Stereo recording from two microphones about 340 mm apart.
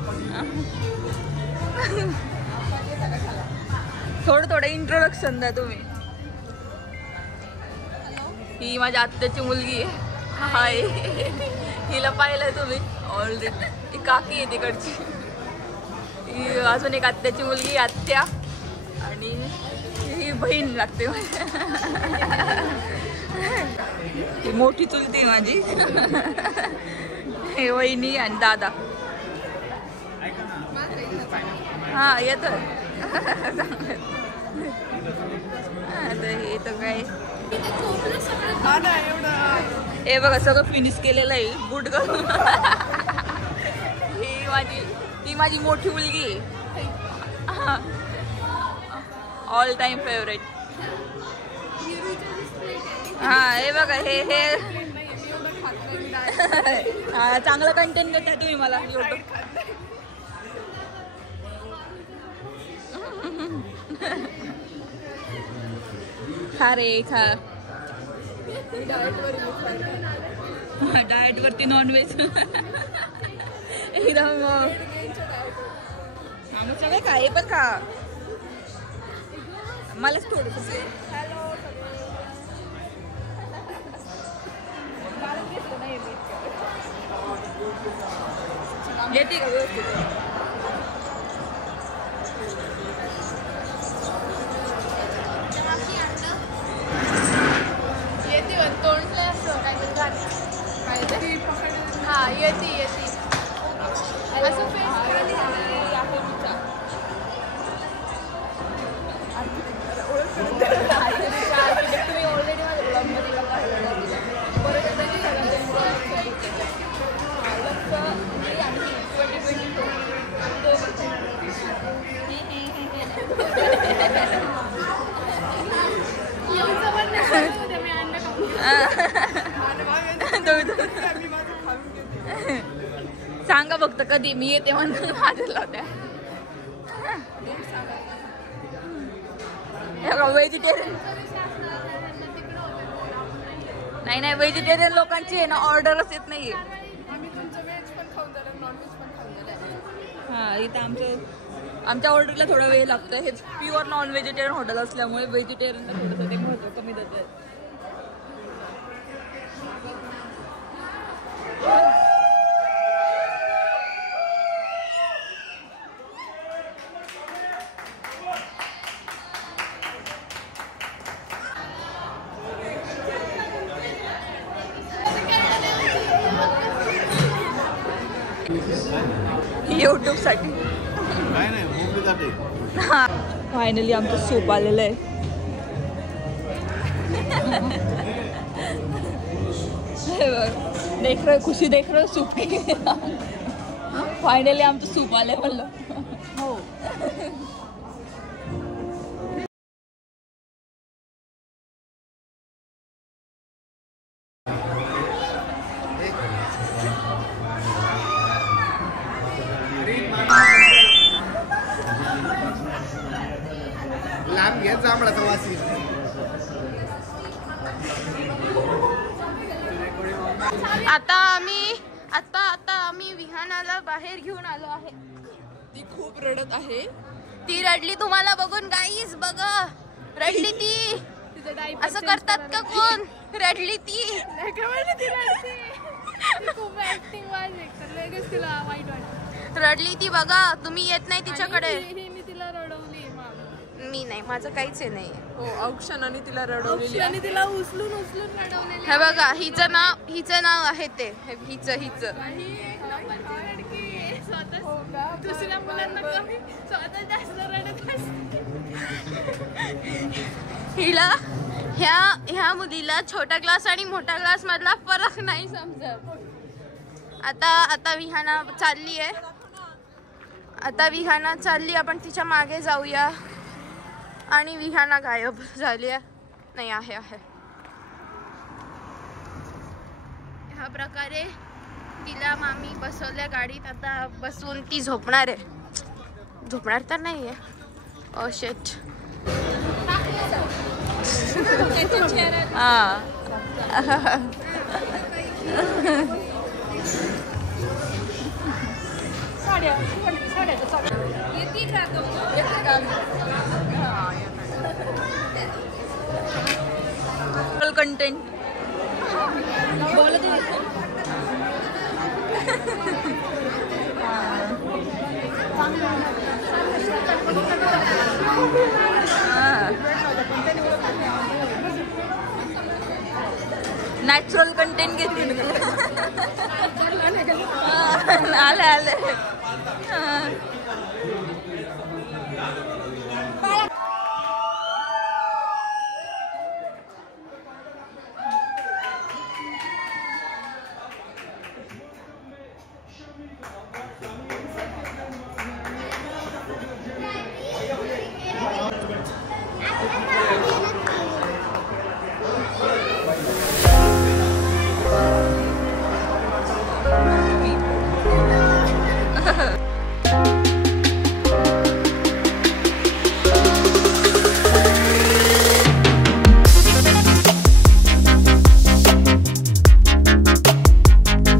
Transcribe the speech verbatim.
थोडं थोडं इंट्रोडक्शन द्या तुम्ही. ही माझ्या आत्याची मुलगी आहे. हाय. हिला पाहिलंय तुम्ही ऑलरेडी. ही काकी आहे तिकडची. ही अजून एक आत्याची मुलगी आत्या आणि ही बहीण लागते ही मोठी चुलती माझी. हे वहिनी आणि दादा. हा येत हे तर काय हे बघा सगळं फिनिश केलेलं आहे. Good girl. ही माझी ती माझी मोठी मुलगी ऑल टाइम फेवरेट. हा हे बघा हे हे चांगलं कंटेंट देता तुम्ही मला युट्यूब. खा रे खा. डाएट वरती नॉनव्हेज एकदम सगळे खा. हे पण खा. मलाच थोडस येते का व्यवस्थित. येते तोंडलं असं काहीतरी हा येते येते असं फेस. तुम्ही ऑलरेडी माझ्या ब्लॉगमध्ये परत सांगा फक्त कधी मी येते म्हणून माझ्या होत्या. व्हेजिटेरियन नाही नाही व्हेजिटेरियन लोकांची आहे ना ऑर्डरच येत नाहीये. हा इथं आमचं आमच्या ऑर्डरला थोडा वेळ लागतं. हे प्युअर नॉन व्हेजिटेरियन हॉटेल असल्यामुळे व्हेजिटेरियनला थोडंसं ते महत्व कमी देतात. यूट्यूब साठी फायनली आमचं सूप आलेलं आहे. देख रहे खुशी देख रहे सूप फायनली आमचं सूप आलंय म्हणलं. हो लांब घे जांभळाचा वास येईल. आता आम्ही आता आता आम्ही विहानाला बाहेर घेऊन आलो आहे. ती खूप रडत आहे. ती रडली तुम्हाला बघून गाईज बघा रडली ती. असं करतात का कोण? रडली ती. रडली ती बघा. तुम्ही येत नाही तिच्याकडे. मी तिला रडवली. मी नाही माझं काहीच आहे नाही. हो औक्षणाने तिला रडवलेली आणि तिला उचलून उचलून रडवलेली. हे बघा हिचं नाव हिचं नाव आहे ते हिचं हिचं दुसऱ्या मुलांना कमी स्वतः जास्त रडत असते. हिला ह्या ह्या मुलीला छोटा ग्लास आणि मोठा ग्लास मधला फरक नाही समजत. आता आता विहाना चालली आहे. आता विहाना चालली. आपण तिच्या मागे जाऊया. आणि विहाना गायब झाली आहे. नाही आहे आहे ह्या प्रकारे तिला मामी बसवल्या गाडीत. आता बसून ती झोपणार आहे. झोपणार तर नाही आहे. ओ शेट. हा कंटेंट नॅचरल कंटेंट घेतली. आले आले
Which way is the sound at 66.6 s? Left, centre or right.
Centre.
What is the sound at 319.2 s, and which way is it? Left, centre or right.
Chatter, centre.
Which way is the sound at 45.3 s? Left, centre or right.
Centre.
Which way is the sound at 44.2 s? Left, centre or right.
Centre.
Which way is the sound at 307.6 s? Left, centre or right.
Centre.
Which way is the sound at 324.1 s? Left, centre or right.
Centre.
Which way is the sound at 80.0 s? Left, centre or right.
Centre.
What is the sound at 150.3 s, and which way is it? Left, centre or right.
A woman's voice, centre.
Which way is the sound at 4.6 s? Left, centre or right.
Centre.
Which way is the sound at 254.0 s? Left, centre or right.
Left.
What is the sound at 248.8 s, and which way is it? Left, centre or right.
Speech, centre.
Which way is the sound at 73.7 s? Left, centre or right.
Centre.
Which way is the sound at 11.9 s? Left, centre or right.
Centre.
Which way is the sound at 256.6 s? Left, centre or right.
Left.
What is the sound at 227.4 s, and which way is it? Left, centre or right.
A woman's voice, centre.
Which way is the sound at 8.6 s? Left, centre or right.
Centre.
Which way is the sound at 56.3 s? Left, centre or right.
Centre.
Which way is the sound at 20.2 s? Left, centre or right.
Centre.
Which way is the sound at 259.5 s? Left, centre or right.
Centre.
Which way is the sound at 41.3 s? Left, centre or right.
Centre.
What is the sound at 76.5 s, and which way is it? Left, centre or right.
Speech, centre.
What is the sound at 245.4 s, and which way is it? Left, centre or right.
A woman's voice, centre.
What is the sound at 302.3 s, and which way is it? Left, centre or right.
Chatter, centre.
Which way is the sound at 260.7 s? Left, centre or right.
Centre.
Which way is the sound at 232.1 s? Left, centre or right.
Centre.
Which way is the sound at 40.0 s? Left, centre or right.
Centre.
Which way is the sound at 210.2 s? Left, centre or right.
Centre.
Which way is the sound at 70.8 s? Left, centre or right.
Centre.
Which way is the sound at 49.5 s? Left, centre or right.
Centre.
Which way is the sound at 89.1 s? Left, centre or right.
Left.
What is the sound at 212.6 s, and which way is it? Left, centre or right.
Chatter, centre.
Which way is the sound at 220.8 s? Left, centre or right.
Centre.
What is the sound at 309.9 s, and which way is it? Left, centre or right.
Speech, right.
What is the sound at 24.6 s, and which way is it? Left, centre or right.
Speech, centre.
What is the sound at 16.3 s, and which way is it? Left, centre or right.
Speech, centre.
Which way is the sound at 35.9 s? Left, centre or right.
Centre.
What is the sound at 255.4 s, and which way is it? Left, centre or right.
Chatter, left.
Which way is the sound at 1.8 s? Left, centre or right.
Centre.